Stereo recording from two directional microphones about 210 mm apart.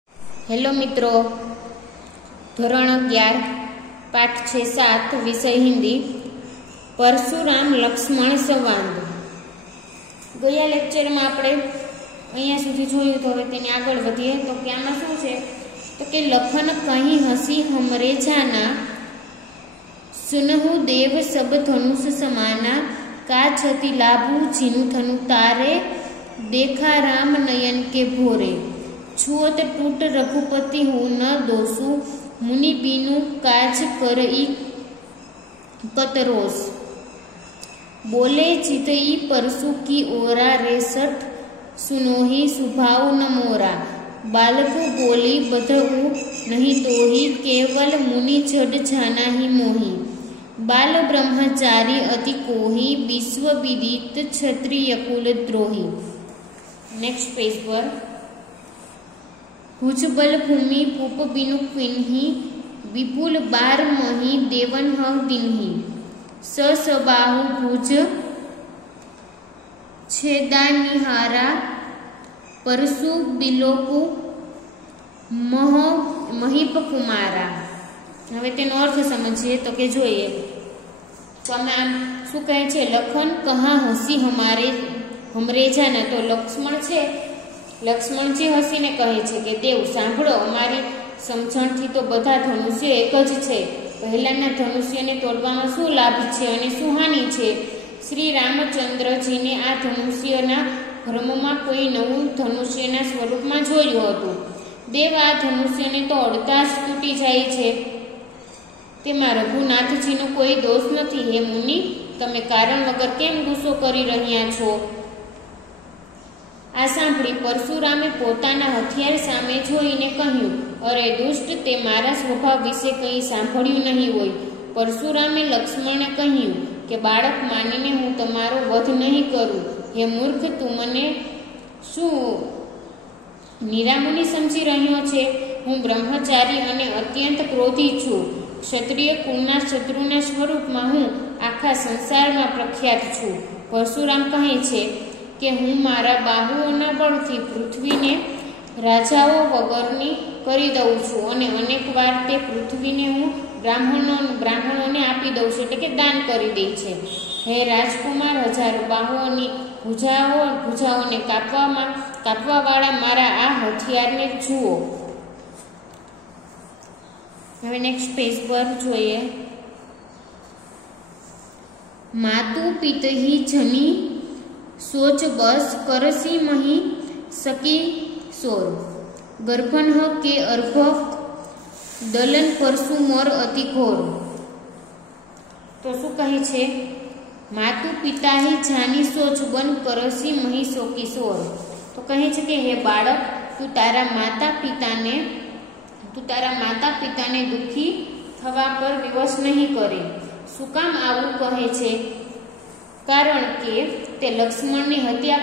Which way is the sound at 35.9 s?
35° right (ahead or behind).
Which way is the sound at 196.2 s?
35° right (ahead or behind).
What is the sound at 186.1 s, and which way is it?
A woman's voice, 30° right (ahead or behind).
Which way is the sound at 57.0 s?
30° right (ahead or behind).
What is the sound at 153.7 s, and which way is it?
A woman's voice, 30° right (ahead or behind).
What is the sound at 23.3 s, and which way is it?
A woman's voice, 35° right (ahead or behind).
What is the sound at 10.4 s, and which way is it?
A woman's voice, 25° right (ahead or behind).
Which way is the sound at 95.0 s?
30° right (ahead or behind).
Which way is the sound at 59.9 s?
35° right (ahead or behind).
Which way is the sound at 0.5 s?
20° right (ahead or behind).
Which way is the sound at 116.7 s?
25° right (ahead or behind).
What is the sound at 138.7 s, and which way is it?
A woman's voice, 30° right (ahead or behind).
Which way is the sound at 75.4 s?
50° right (ahead or behind).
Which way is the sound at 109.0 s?
30° right (ahead or behind).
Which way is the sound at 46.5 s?
35° right (ahead or behind).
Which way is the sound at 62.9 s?
40° right (ahead or behind).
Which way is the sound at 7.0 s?
30° right (ahead or behind).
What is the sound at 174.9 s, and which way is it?
A woman's voice, 40° right (ahead or behind).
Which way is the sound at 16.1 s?
30° right (ahead or behind).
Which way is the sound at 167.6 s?
35° right (ahead or behind).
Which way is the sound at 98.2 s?
30° right (ahead or behind).